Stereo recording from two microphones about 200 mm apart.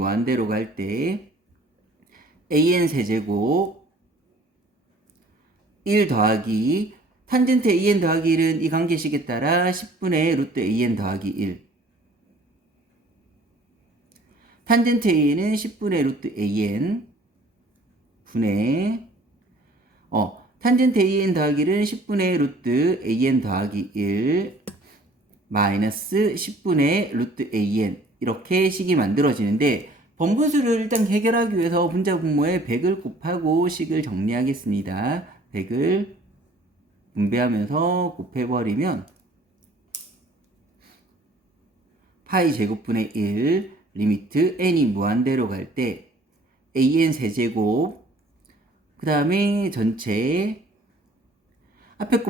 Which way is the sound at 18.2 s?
45° right (ahead or behind).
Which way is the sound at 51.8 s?
45° right (ahead or behind).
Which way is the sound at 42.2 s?
45° right (ahead or behind).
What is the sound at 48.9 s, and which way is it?
Speech, 45° right (ahead or behind).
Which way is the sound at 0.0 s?
45° right (ahead or behind).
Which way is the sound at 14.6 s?
45° right (ahead or behind).